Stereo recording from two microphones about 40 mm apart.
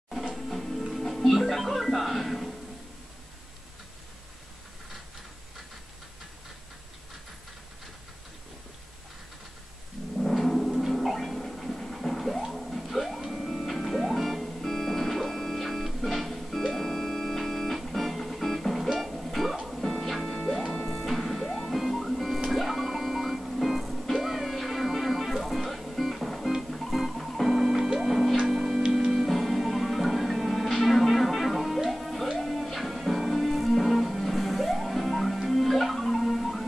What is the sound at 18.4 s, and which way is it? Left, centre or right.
Music, centre.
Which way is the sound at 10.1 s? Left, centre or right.
Centre.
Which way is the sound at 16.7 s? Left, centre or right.
Centre.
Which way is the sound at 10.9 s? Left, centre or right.
Centre.